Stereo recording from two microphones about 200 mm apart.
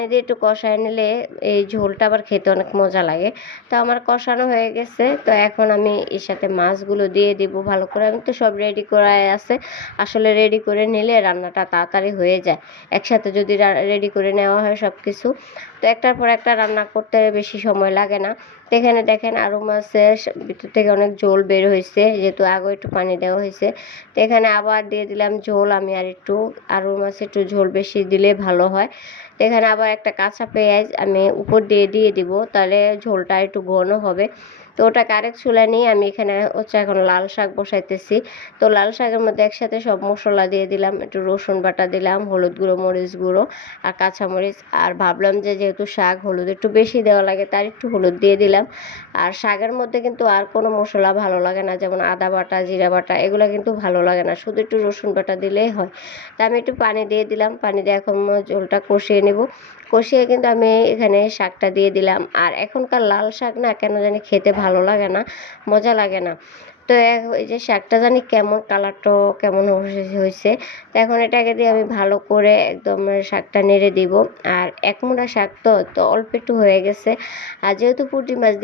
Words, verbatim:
দিয়ে একটু কষায় নিলে এই ঝোলটা আবার খেতে অনেক মজা লাগে। তো আমার কষানো হয়ে গেছে, তো এখন আমি এর সাথে মাছগুলো দিয়ে দিব ভালো করে। আমি তো সব রেডি করাই আছে, আসলে রেডি করে নিলে রান্নাটা তাড়াতাড়ি হয়ে যায় একসাথে যদি রেডি করে নেওয়া হয় সব কিছু। তো একটার পর একটা রান্না করতে বেশি সময় লাগে না। তো এখানে দেখেন আরও মাছের ভিতর থেকে অনেক ঝোল বের হয়েছে, যেহেতু আগে একটু পানি দেওয়া হয়েছে। তো এখানে আবার দিয়ে দিলাম ঝোল। আমি আর একটু আরও মাছে একটু ঝোল বেশি দিলে ভালো হয়। তো এখানে আবার একটা কাঁচা পেঁয়াজ আমি উপর দিয়ে দিয়ে দিব, তাহলে ঝোলটা একটু ঘন হবে। তো ওটাকে আরেক চুলা নিয়ে আমি এখানে হচ্ছে এখন লাল শাক বসাইতেছি। তো লাল শাকের মধ্যে একসাথে সব মশলা দিয়ে দিলাম, একটু রসুন বাটা দিলাম, হলুদ গুঁড়ো, মরিচ গুঁড়ো আর কাঁচামরিচ। আর ভাবলাম যে যেহেতু শাক হলুদ একটু বেশি দেওয়া লাগে, তার একটু হলুদ দিয়ে দিলাম। আর শাকের মধ্যে কিন্তু আর কোনো মশলা ভালো লাগে না, যেমন আদা বাটা, জিরা বাটা, এগুলো কিন্তু ভালো লাগে না, শুধু একটু রসুন বাটা দিলেই হয়। তা আমি একটু পানি দিয়ে দিলাম, পানি দিয়ে এখন ঝোলটা কষিয়ে নেব। কষিয়ে কিন্তু আমি এখানে শাকটা দিয়ে দিলাম। আর এখনকার লাল শাক না কেন জানি খেতে ভালো লাগে না, মজা লাগে না। তো এই যে শাকটা জানি কেমন কালারটাও কেমন হয়েছে। তো এখন এটাকে দিয়ে আমি ভালো করে একদম শাকটা নেড়ে দিব। আর এক মুঠা শাক তো তো অল্প একটু হয়ে গেছে। আর যেহেতু পুঁটি মাছ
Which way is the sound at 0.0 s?
60° left (ahead or behind).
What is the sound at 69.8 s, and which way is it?
Speech, 60° left (ahead or behind).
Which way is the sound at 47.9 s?
45° left (ahead or behind).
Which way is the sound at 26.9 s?
40° left (ahead or behind).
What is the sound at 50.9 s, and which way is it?
A woman's voice, 60° left (ahead or behind).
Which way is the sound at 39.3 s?
60° left (ahead or behind).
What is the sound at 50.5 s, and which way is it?
Speech, 40° left (ahead or behind).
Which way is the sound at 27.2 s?
60° left (ahead or behind).